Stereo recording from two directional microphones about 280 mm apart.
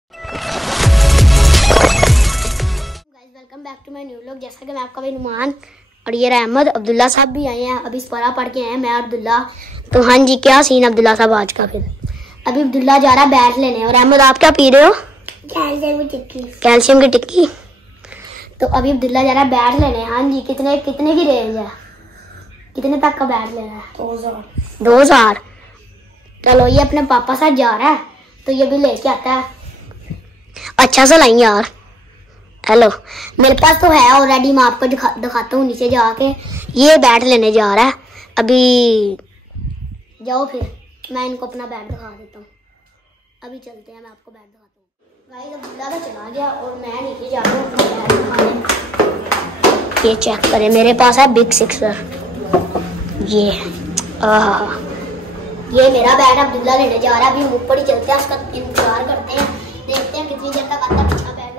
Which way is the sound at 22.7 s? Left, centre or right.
Centre.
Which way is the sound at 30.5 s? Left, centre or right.
Centre.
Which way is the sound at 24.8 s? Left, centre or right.
Centre.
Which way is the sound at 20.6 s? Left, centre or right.
Centre.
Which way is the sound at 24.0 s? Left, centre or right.
Right.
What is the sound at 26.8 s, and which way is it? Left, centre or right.
A child's voice, centre.